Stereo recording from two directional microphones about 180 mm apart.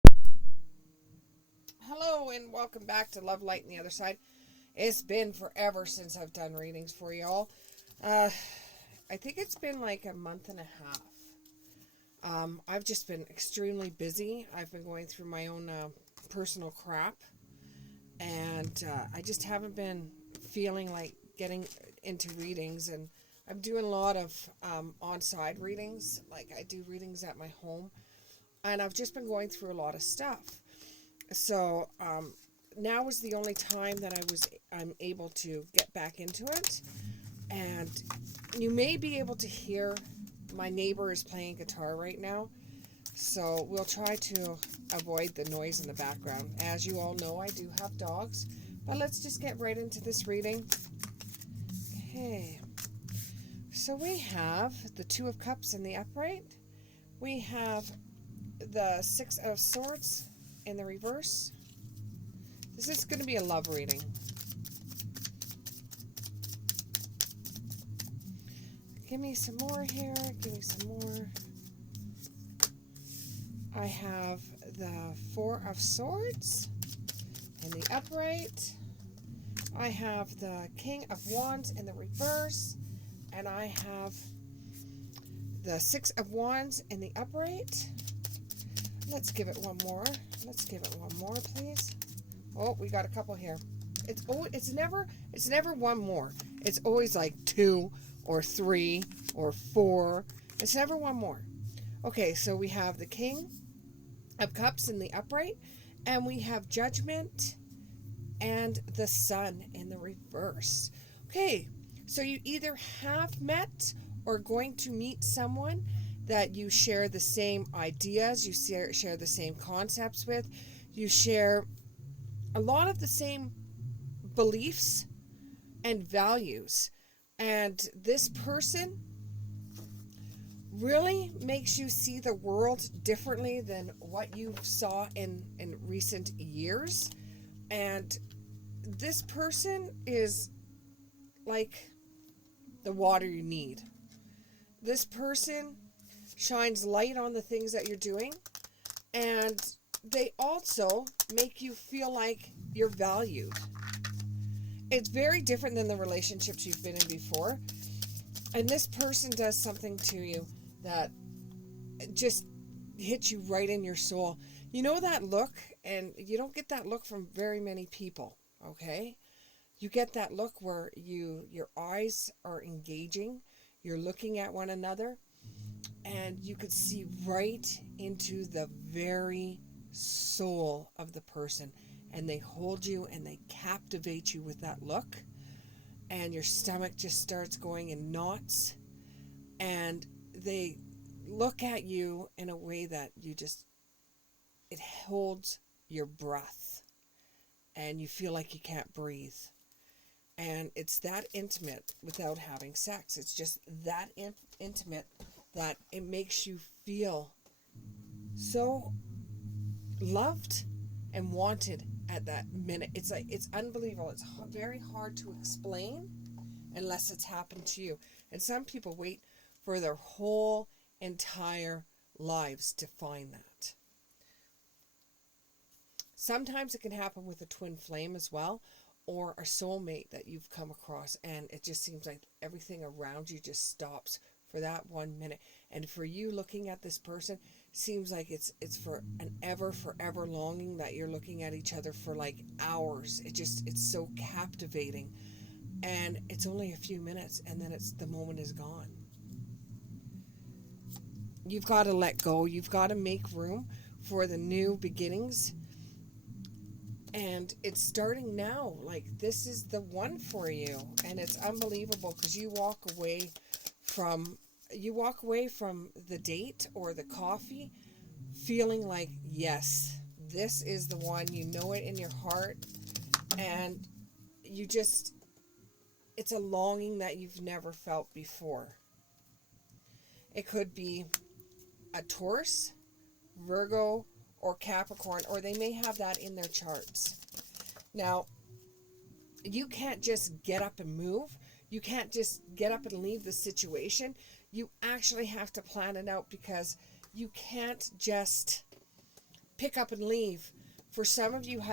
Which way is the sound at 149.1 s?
40° right (ahead or behind).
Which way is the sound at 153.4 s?
20° right (ahead or behind).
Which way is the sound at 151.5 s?
40° right (ahead or behind).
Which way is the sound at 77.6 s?
20° right (ahead or behind).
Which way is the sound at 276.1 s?
40° right (ahead or behind).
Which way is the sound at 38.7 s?
40° right (ahead or behind).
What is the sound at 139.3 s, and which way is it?
Speech, 40° right (ahead or behind).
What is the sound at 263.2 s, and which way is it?
Typewriter, 25° right (ahead or behind).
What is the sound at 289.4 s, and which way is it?
A woman's voice, 40° right (ahead or behind).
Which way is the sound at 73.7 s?
35° right (ahead or behind).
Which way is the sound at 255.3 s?
40° right (ahead or behind).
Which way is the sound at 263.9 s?
35° right (ahead or behind).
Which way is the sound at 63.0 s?
40° right (ahead or behind).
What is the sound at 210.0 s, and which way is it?
Speech, 40° right (ahead or behind).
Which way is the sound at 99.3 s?
40° right (ahead or behind).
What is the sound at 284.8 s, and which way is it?
Speech, 25° right (ahead or behind).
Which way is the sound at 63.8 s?
20° right (ahead or behind).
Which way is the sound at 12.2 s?
40° right (ahead or behind).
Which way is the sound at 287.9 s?
35° right (ahead or behind).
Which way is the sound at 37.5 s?
40° right (ahead or behind).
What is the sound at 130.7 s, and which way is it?
Speech, 40° right (ahead or behind).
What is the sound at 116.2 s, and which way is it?
Speech, 40° right (ahead or behind).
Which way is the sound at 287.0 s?
25° right (ahead or behind).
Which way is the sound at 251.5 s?
40° right (ahead or behind).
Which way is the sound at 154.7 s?
35° right (ahead or behind).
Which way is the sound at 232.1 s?
35° right (ahead or behind).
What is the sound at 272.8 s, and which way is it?
Typing, 25° right (ahead or behind).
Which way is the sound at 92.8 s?
35° right (ahead or behind).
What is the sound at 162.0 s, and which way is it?
Music, 35° right (ahead or behind).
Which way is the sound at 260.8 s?
25° right (ahead or behind).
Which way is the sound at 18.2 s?
40° right (ahead or behind).